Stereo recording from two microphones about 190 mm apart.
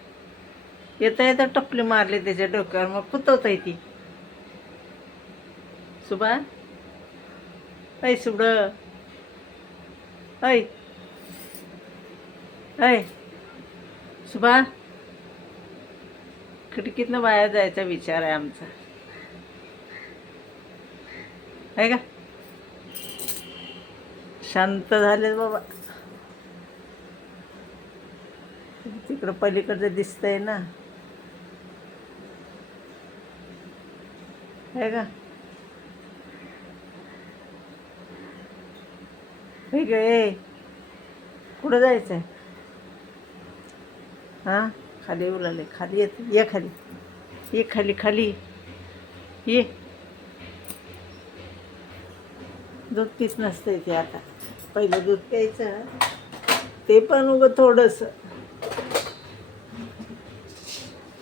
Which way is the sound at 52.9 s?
25° left (ahead or behind).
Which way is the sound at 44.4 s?
20° left (ahead or behind).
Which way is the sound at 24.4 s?
5° left (ahead or behind).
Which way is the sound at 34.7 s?
Centre (ahead or behind).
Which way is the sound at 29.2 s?
15° left (ahead or behind).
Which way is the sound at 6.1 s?
5° left (ahead or behind).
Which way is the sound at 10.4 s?
10° left (ahead or behind).